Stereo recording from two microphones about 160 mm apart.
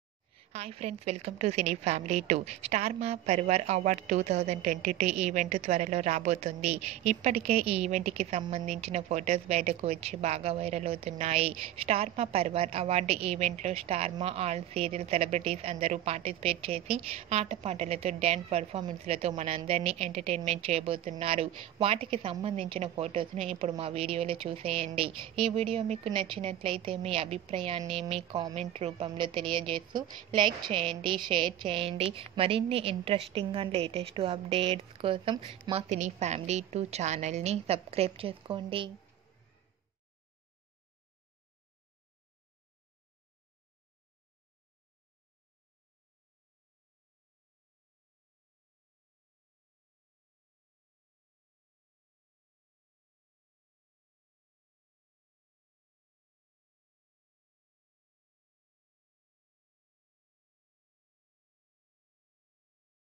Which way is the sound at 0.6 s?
45° right (ahead or behind).